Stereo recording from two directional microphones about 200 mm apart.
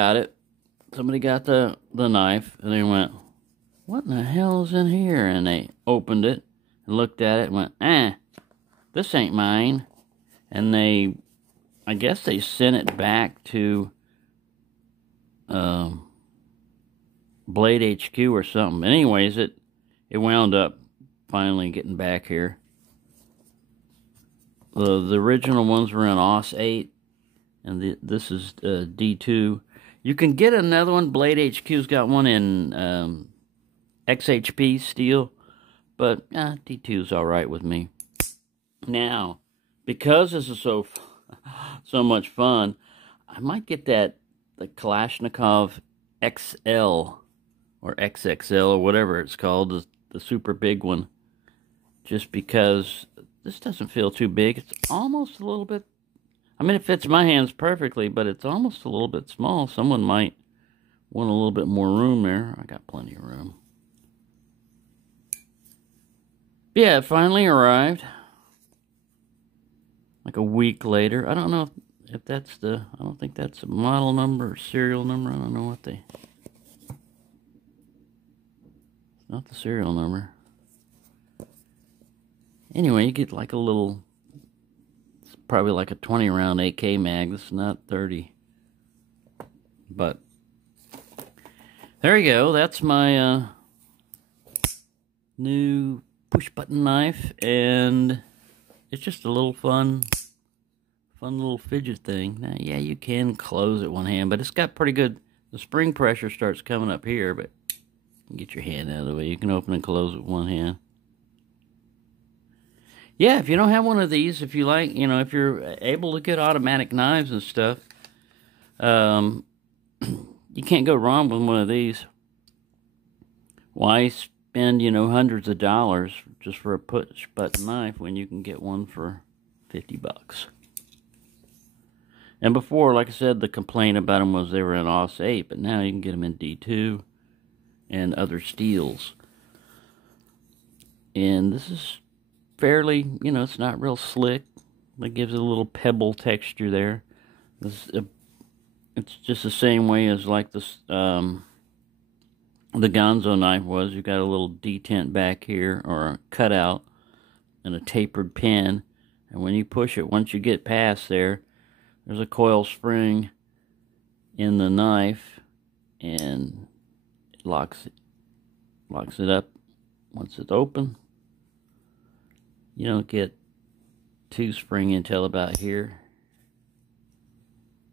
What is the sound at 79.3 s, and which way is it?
Speech, 30° right (ahead or behind).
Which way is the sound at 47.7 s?
45° right (ahead or behind).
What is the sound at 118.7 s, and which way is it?
Speech, 40° right (ahead or behind).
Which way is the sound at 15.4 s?
35° right (ahead or behind).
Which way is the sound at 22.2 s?
30° right (ahead or behind).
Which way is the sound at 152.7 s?
35° right (ahead or behind).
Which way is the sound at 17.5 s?
30° right (ahead or behind).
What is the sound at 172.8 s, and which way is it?
Speech, 30° right (ahead or behind).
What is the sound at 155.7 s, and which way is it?
Speech, 30° right (ahead or behind).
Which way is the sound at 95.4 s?
35° right (ahead or behind).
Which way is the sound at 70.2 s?
30° right (ahead or behind).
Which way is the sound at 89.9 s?
50° right (ahead or behind).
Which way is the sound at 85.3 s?
30° right (ahead or behind).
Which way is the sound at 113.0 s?
40° right (ahead or behind).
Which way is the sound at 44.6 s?
30° right (ahead or behind).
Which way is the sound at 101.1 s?
45° right (ahead or behind).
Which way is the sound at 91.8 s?
45° right (ahead or behind).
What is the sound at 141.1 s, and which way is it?
Speech, 30° right (ahead or behind).